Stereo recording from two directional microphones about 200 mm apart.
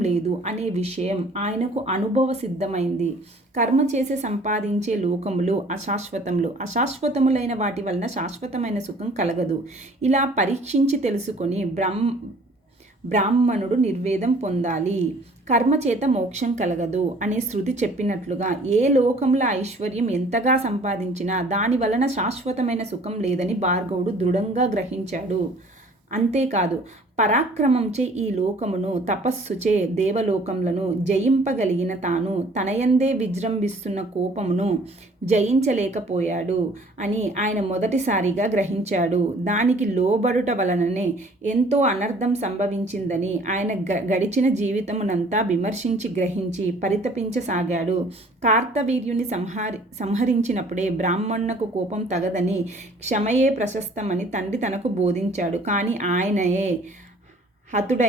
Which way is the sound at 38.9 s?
35° right (ahead or behind).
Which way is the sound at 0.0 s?
35° right (ahead or behind).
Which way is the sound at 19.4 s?
35° right (ahead or behind).